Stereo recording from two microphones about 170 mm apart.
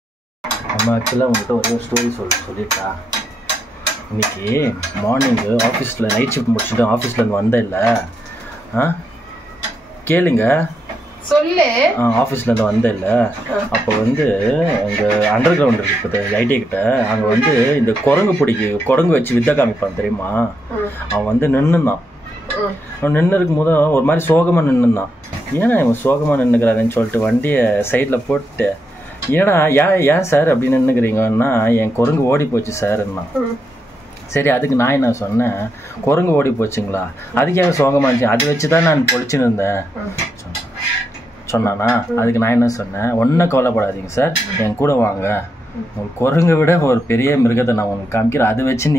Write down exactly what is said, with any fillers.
நம்ம ஆக்சுவலாக உங்கள்கிட்ட ஒரே ஒரு ஸ்டோரி சொல் சொல்லிட்டா இன்றைக்கி மார்னிங்கு ஆஃபீஸில் நைட் ஷிஃப்ட் முடிச்சுட்டு ஆஃபீஸ்லேருந்து வந்தேன் இல்லை ஆ கேளுங்க சொல்லு. ஆஃபீஸ்லேருந்து வந்தேன் இல்லை அப்போ வந்து அங்கே அண்டர் கிரவுண்ட் இருக்குது ஐடி கிட்ட, அங்கே வந்து இந்த குரங்கு பிடிக்கு குரங்கு வச்சு வித்தை காமிப்பான் தெரியுமா? அவன் வந்து நின்றுந்தான். அவன் நின்று இருக்கும் போது ஒரு மாதிரி சோகமாக நின்றுந்தான். ஏன்னா இவன் சோகமாக நின்றுக்கிறாருன்னு சொல்லிட்டு வண்டியை சைடில் போட்டு, ஏன்னா ஏன் ஏன் சார் அப்படி நின்றுக்கிறீங்கன்னா, என் குரங்கு ஓடி போச்சு சார்ன்னா. சரி, அதுக்கு நான் என்ன சொன்னேன், குரங்கு ஓடி போச்சுங்களா, அதுக்காக சோகமாக இருந்துச்சு, அதை வச்சு தான் நான் பொழிச்சுன்னு இருந்தேன் சொன்னானா. அதுக்கு நான் என்ன சொன்னேன், ஒன்றும் கவலைப்படாதீங்க சார், என் கூட வாங்க, ஒரு குரங்கை விட ஒரு பெரிய மிருகத்தை நான் உங்களுக்கு காமிக்கிறேன், அதை வச்சு நீ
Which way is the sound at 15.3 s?
10° left (ahead or behind).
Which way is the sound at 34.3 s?
15° left (ahead or behind).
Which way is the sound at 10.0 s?
15° left (ahead or behind).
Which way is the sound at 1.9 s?
10° left (ahead or behind).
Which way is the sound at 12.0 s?
15° left (ahead or behind).